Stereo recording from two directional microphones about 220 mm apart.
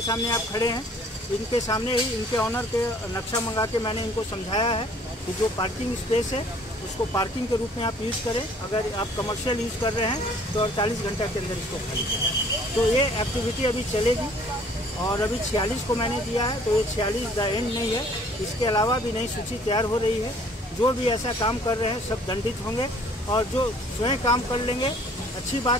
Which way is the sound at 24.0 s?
20° left (ahead or behind).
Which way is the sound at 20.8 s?
20° left (ahead or behind).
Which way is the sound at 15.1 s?
20° left (ahead or behind).